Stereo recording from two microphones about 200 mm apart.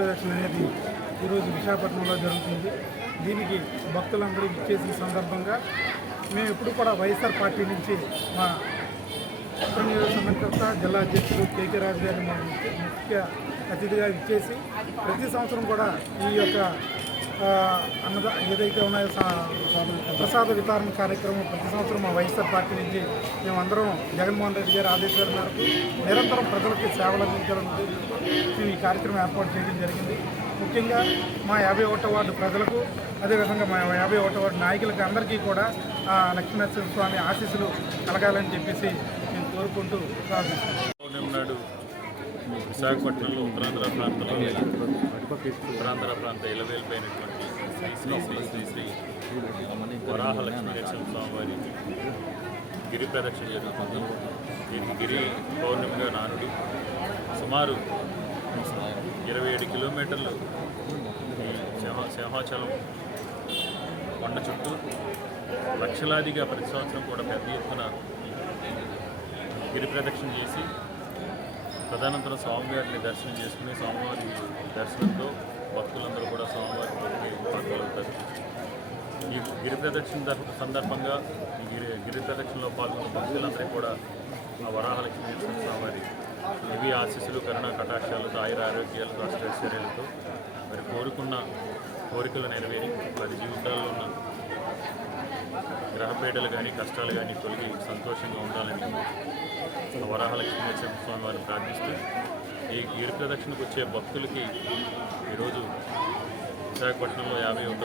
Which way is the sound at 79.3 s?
20° right (ahead or behind).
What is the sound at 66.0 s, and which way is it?
Speech, 20° right (ahead or behind).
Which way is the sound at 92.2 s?
20° right (ahead or behind).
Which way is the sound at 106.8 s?
25° right (ahead or behind).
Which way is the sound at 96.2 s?
20° right (ahead or behind).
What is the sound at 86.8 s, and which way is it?
Speech, 20° right (ahead or behind).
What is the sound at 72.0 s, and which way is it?
Speech, 20° right (ahead or behind).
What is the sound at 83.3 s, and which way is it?
Speech, 20° right (ahead or behind).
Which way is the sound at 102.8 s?
25° right (ahead or behind).